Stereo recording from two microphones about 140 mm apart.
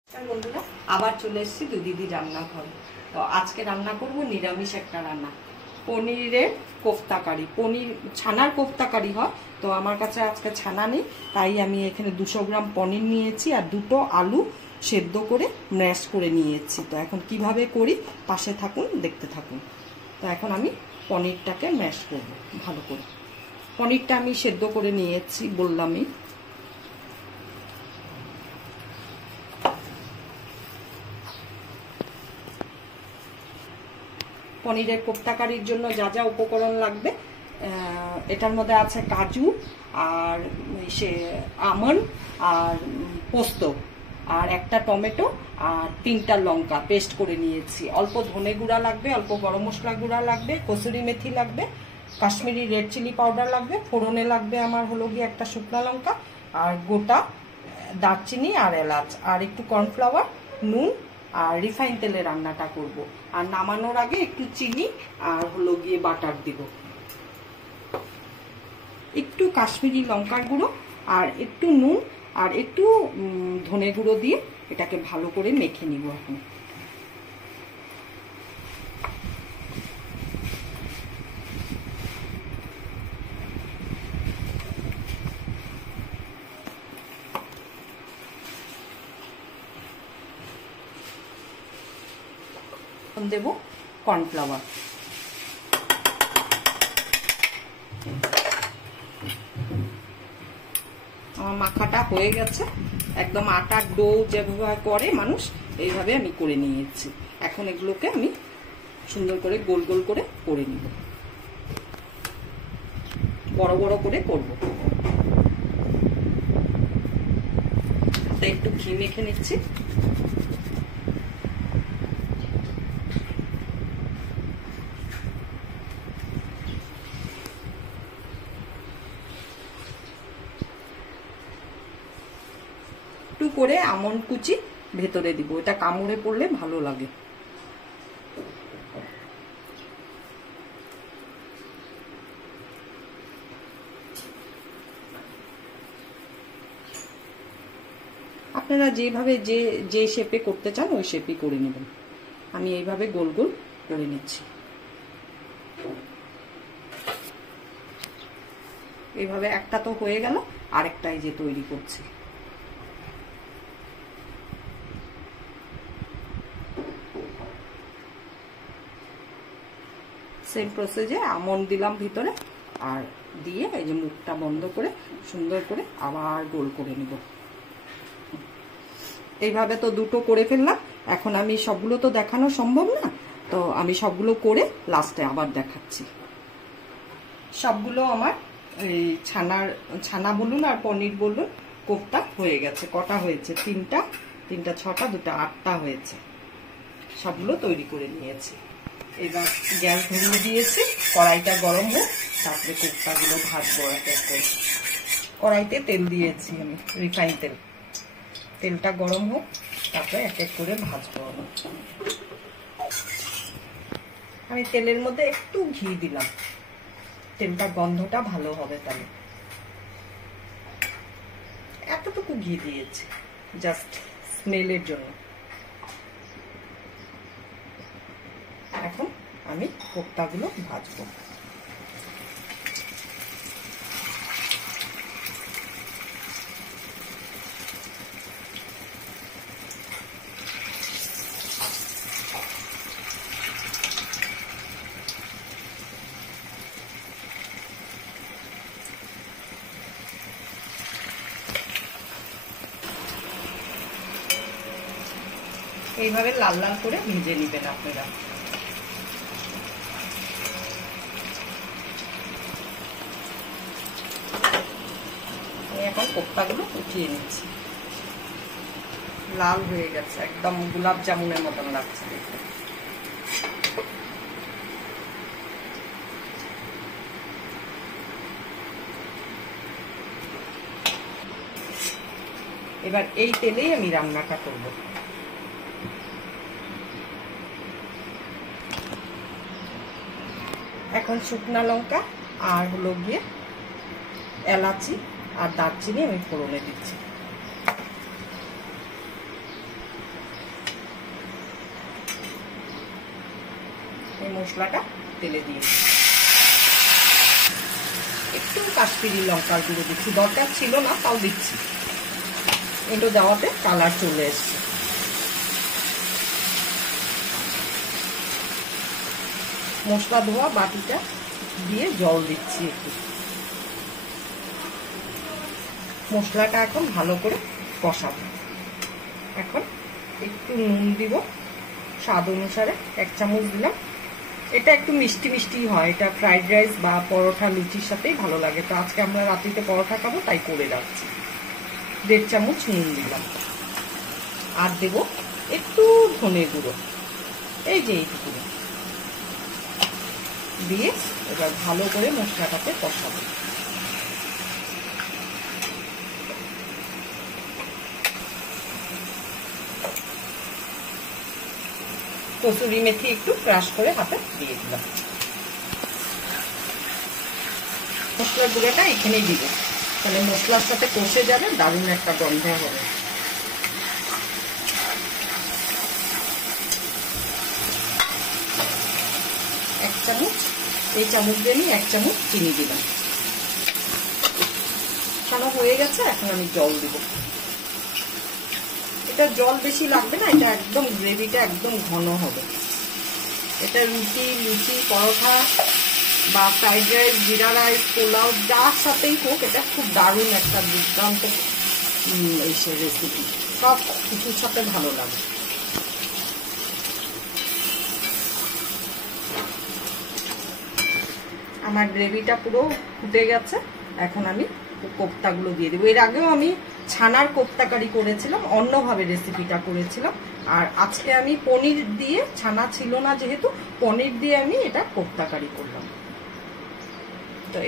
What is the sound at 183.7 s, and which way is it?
Speech, 30° left (ahead or behind).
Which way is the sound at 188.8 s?
35° left (ahead or behind).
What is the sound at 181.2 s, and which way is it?
Speech, 25° left (ahead or behind).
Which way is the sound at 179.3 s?
20° left (ahead or behind).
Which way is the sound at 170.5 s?
20° left (ahead or behind).